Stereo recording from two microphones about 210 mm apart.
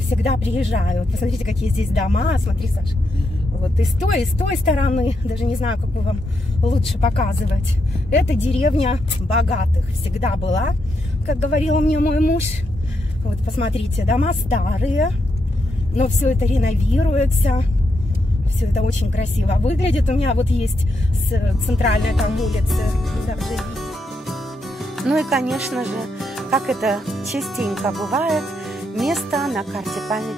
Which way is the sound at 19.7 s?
30° left (ahead or behind).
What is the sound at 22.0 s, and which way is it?
Speech, centre (ahead or behind).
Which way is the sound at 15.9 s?
35° left (ahead or behind).